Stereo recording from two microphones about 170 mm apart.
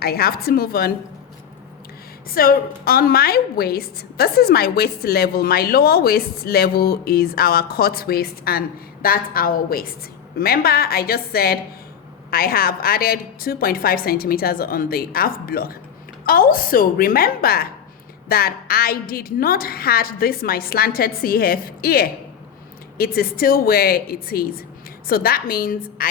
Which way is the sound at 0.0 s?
65° left (ahead or behind).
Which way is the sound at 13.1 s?
60° left (ahead or behind).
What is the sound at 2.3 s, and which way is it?
A woman's voice, 60° left (ahead or behind).